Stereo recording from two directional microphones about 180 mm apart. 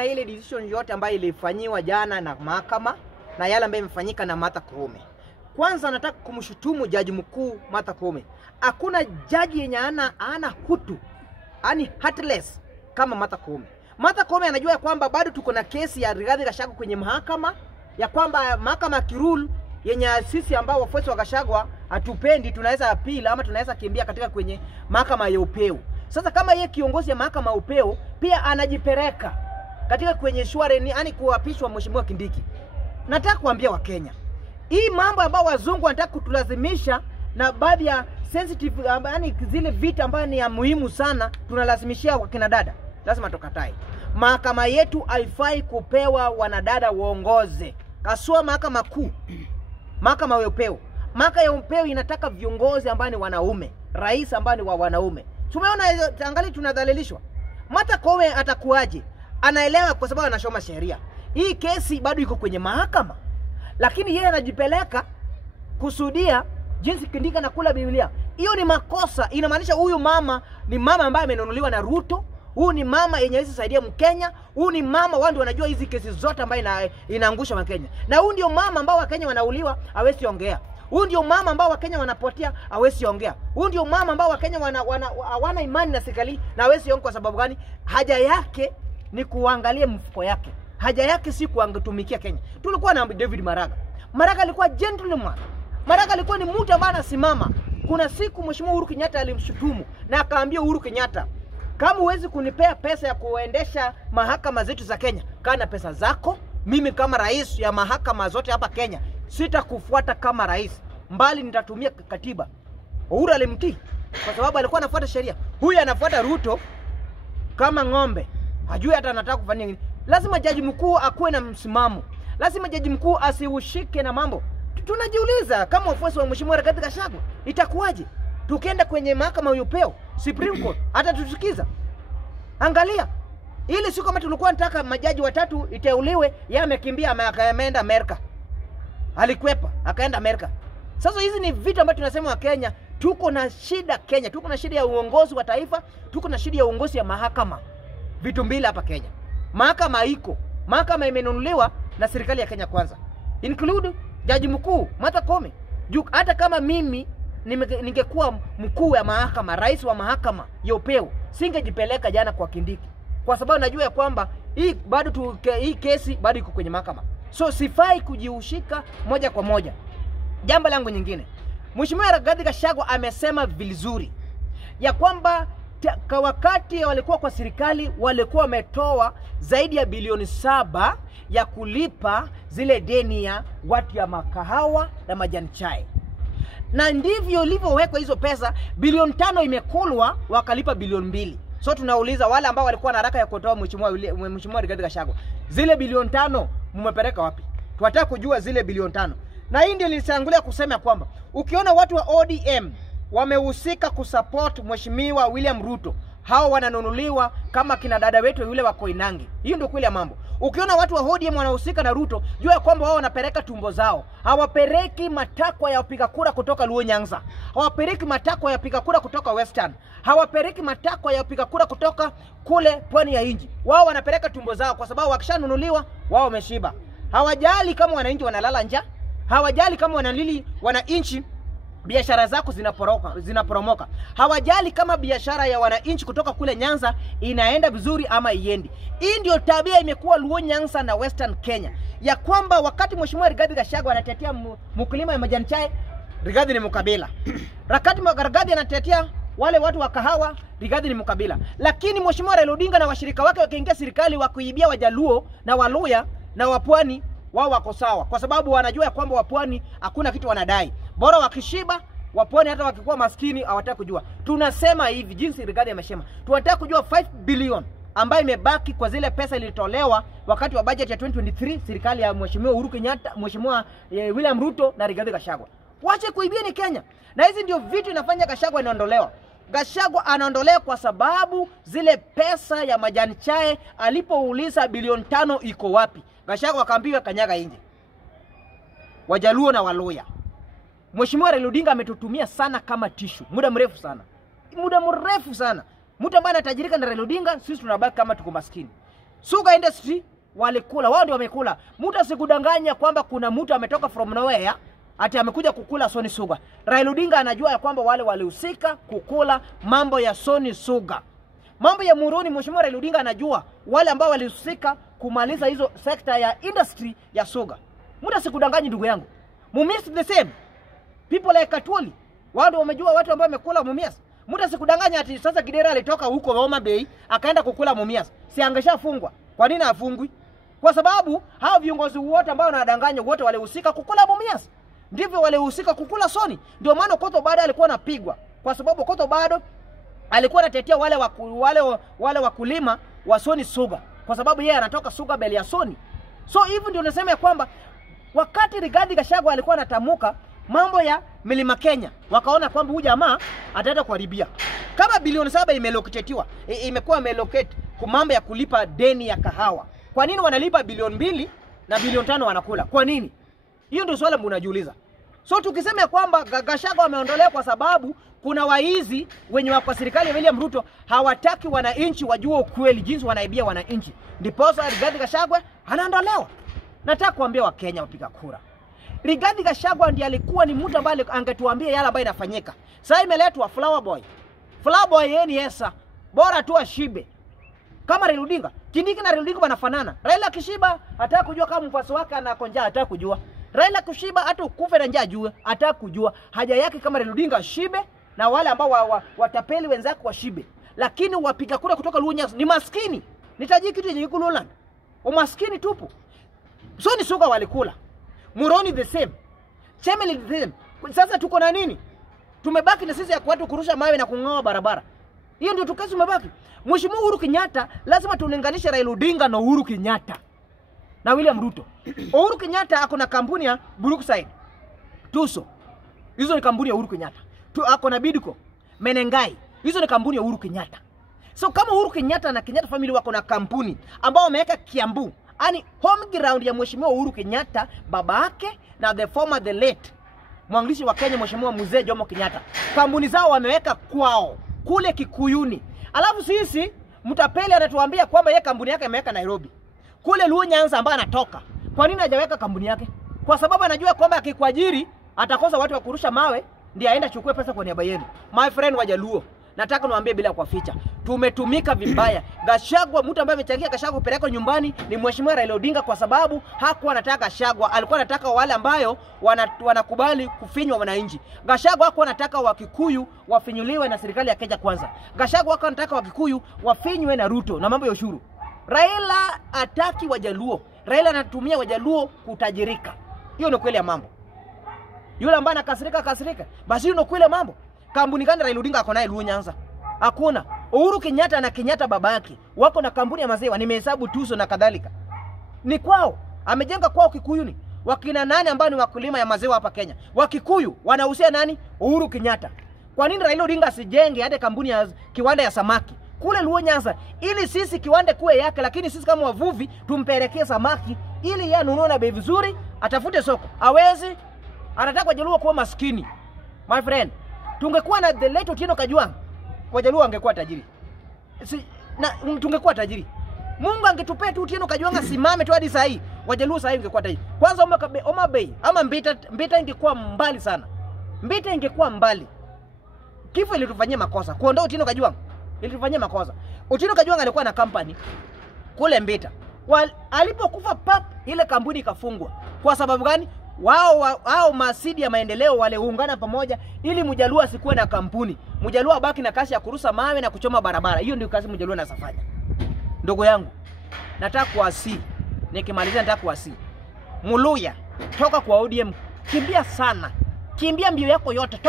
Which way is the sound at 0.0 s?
10° left (ahead or behind).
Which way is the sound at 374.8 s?
5° left (ahead or behind).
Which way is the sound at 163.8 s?
5° left (ahead or behind).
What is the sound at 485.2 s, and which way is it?
A man's voice, 10° left (ahead or behind).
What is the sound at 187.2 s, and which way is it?
A man's voice, 5° left (ahead or behind).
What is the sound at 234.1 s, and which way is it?
A man's voice, 5° left (ahead or behind).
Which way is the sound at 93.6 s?
5° left (ahead or behind).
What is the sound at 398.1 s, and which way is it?
A man's voice, 10° left (ahead or behind).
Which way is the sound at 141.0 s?
5° left (ahead or behind).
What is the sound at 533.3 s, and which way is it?
Speech, 5° left (ahead or behind).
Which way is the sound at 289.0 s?
5° left (ahead or behind).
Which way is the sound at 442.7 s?
10° left (ahead or behind).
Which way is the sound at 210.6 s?
5° left (ahead or behind).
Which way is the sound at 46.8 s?
10° left (ahead or behind).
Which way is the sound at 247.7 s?
5° left (ahead or behind).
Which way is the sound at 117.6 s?
5° left (ahead or behind).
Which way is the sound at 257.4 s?
5° left (ahead or behind).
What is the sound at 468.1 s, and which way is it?
A man's voice, 5° left (ahead or behind).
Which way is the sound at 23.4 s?
10° left (ahead or behind).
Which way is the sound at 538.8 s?
Centre (ahead or behind).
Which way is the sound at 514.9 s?
10° left (ahead or behind).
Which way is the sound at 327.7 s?
5° left (ahead or behind).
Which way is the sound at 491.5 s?
5° left (ahead or behind).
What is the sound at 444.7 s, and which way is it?
A man's voice, 5° left (ahead or behind).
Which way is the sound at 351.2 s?
Centre (ahead or behind).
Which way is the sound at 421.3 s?
10° left (ahead or behind).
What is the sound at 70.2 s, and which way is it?
A woman's voice, 5° left (ahead or behind).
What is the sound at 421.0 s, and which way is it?
A man's voice, 10° left (ahead or behind).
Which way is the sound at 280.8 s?
5° left (ahead or behind).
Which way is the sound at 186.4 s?
5° left (ahead or behind).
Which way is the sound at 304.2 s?
10° left (ahead or behind).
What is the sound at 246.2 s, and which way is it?
A man's voice, 5° left (ahead or behind).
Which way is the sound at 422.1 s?
5° left (ahead or behind).